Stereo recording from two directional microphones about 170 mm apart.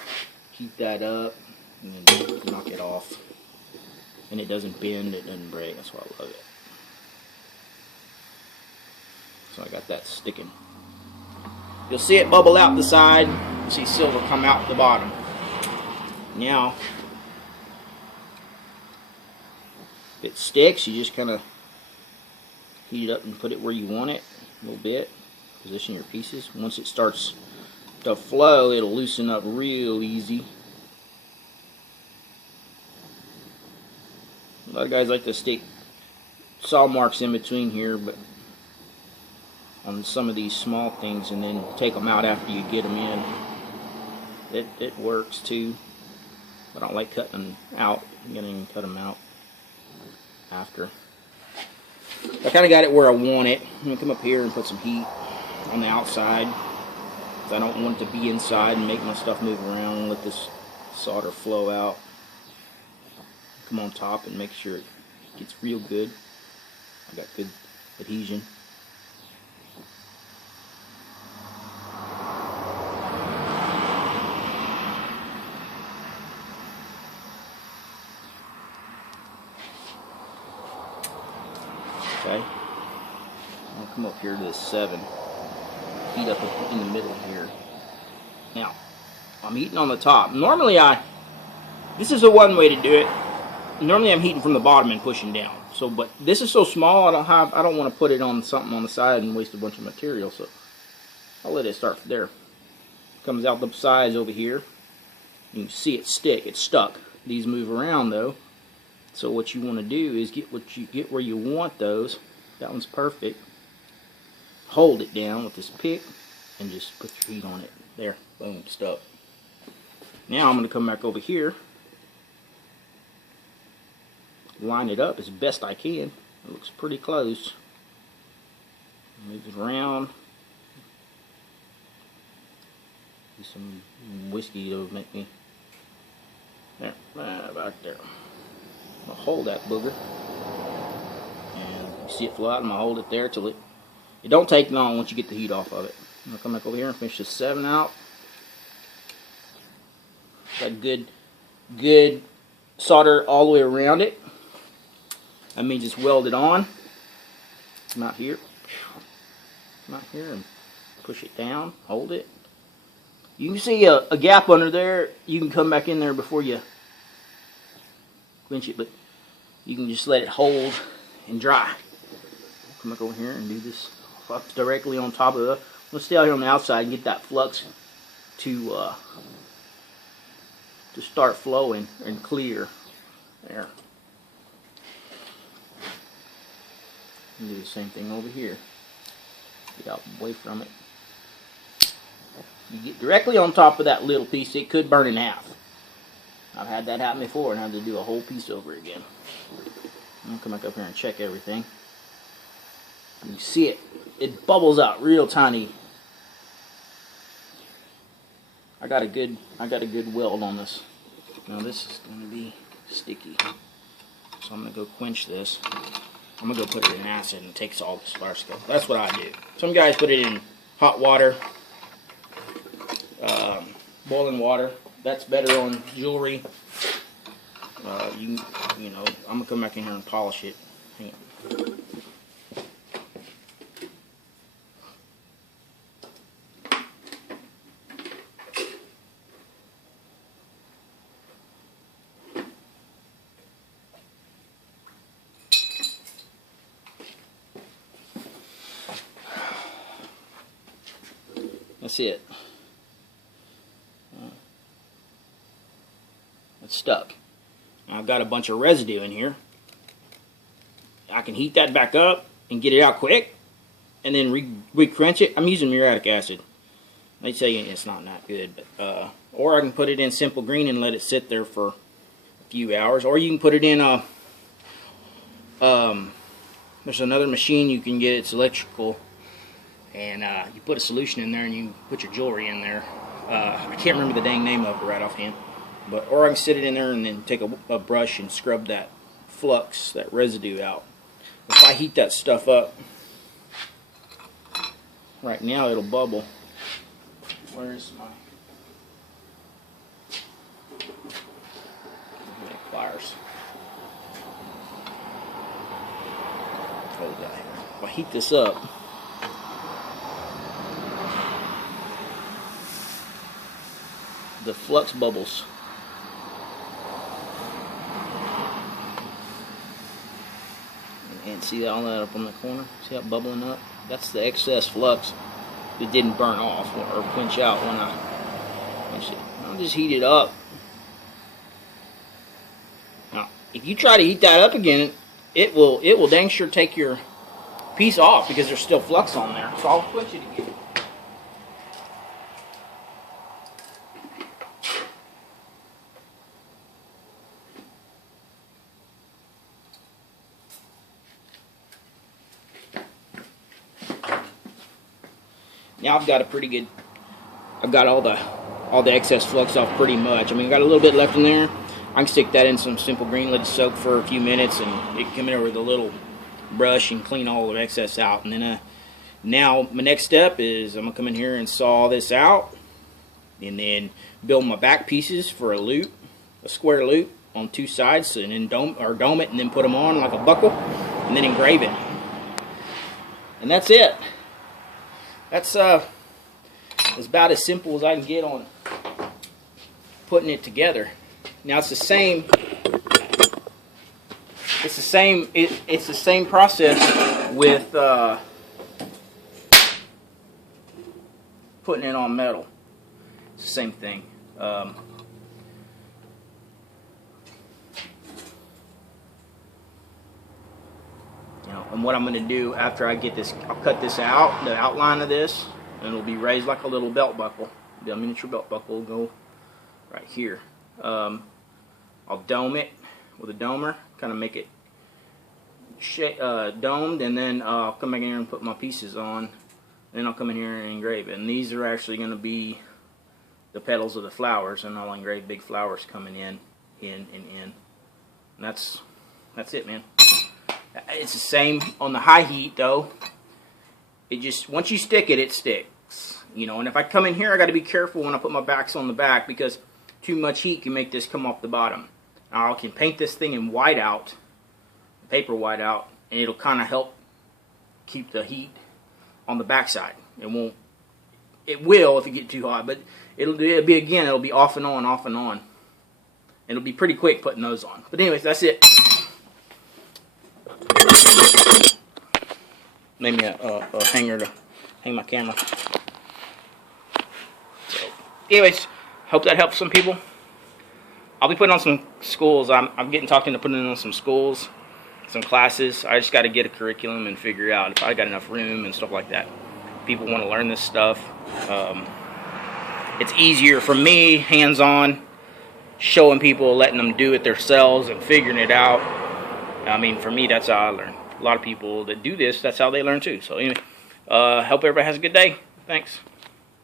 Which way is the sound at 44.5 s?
35° left (ahead or behind).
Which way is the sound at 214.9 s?
50° left (ahead or behind).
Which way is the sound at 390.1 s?
50° left (ahead or behind).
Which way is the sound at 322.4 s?
35° left (ahead or behind).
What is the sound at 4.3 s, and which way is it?
Speech, 40° left (ahead or behind).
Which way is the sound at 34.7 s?
35° left (ahead or behind).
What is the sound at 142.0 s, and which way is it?
Speech, 40° left (ahead or behind).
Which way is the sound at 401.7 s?
15° left (ahead or behind).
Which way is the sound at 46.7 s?
35° left (ahead or behind).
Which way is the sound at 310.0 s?
Centre (ahead or behind).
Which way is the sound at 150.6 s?
35° left (ahead or behind).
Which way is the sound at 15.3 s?
35° right (ahead or behind).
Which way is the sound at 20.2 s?
40° left (ahead or behind).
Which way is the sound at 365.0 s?
55° left (ahead or behind).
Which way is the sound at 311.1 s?
40° right (ahead or behind).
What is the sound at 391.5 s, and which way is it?
Speech, 50° left (ahead or behind).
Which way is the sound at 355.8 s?
45° left (ahead or behind).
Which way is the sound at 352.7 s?
55° right (ahead or behind).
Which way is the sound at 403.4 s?
15° left (ahead or behind).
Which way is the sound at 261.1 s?
40° left (ahead or behind).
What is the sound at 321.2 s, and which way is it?
Speech, 40° left (ahead or behind).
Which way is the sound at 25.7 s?
35° left (ahead or behind).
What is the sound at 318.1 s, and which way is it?
Vehicle, 35° right (ahead or behind).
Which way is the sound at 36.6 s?
35° left (ahead or behind).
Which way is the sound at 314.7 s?
40° left (ahead or behind).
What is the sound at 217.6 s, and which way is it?
Speech, 55° left (ahead or behind).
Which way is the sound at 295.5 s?
40° left (ahead or behind).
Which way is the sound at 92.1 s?
45° left (ahead or behind).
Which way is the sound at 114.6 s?
35° left (ahead or behind).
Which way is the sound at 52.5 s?
40° left (ahead or behind).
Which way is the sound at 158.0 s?
30° left (ahead or behind).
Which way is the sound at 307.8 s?
50° left (ahead or behind).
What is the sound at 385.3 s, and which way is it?
Speech, 55° left (ahead or behind).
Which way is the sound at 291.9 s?
50° left (ahead or behind).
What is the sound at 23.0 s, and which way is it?
Speech, 35° left (ahead or behind).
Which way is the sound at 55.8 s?
45° left (ahead or behind).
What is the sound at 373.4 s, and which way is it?
Speech, 55° left (ahead or behind).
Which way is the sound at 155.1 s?
40° left (ahead or behind).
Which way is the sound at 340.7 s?
60° right (ahead or behind).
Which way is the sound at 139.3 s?
70° left (ahead or behind).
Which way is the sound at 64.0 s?
40° left (ahead or behind).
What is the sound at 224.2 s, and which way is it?
Speech, 45° left (ahead or behind).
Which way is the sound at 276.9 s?
55° left (ahead or behind).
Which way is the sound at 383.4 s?
45° left (ahead or behind).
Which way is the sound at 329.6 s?
40° left (ahead or behind).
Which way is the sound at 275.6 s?
55° left (ahead or behind).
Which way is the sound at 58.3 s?
45° left (ahead or behind).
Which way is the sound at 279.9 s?
60° left (ahead or behind).